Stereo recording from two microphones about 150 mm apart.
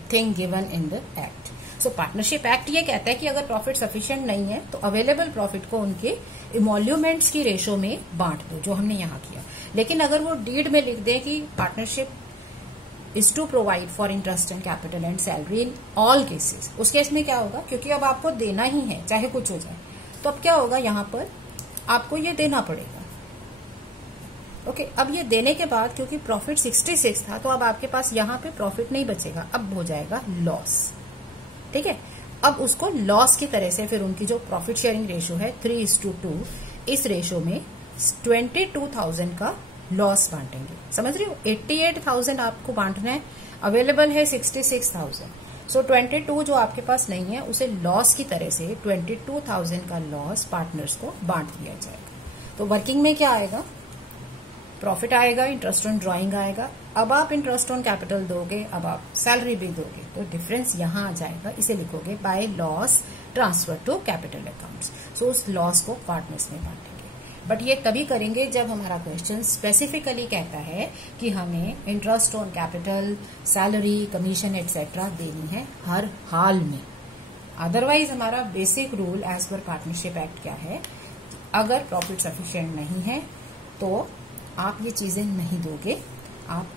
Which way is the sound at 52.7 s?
20° right (ahead or behind).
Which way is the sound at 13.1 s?
15° right (ahead or behind).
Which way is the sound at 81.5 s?
15° right (ahead or behind).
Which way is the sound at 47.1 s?
10° right (ahead or behind).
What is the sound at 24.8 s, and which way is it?
A woman's voice, 20° right (ahead or behind).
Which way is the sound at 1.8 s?
10° right (ahead or behind).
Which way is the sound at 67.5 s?
10° right (ahead or behind).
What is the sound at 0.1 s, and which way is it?
A woman's voice, 20° right (ahead or behind).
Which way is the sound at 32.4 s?
15° right (ahead or behind).